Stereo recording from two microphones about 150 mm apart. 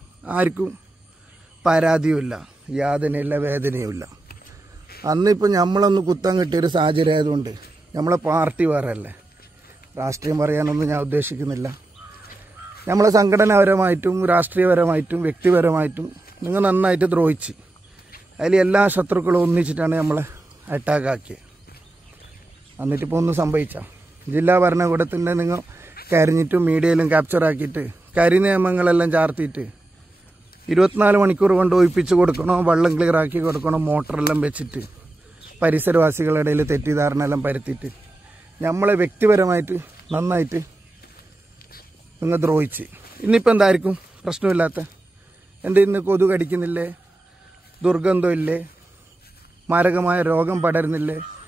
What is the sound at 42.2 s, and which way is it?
A man's voice, 15° right (ahead or behind).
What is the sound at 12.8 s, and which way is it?
A man's voice, 20° right (ahead or behind).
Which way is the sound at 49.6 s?
10° right (ahead or behind).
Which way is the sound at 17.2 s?
10° right (ahead or behind).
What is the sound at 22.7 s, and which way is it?
Speech, 15° right (ahead or behind).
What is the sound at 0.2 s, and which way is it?
A man's voice, 10° right (ahead or behind).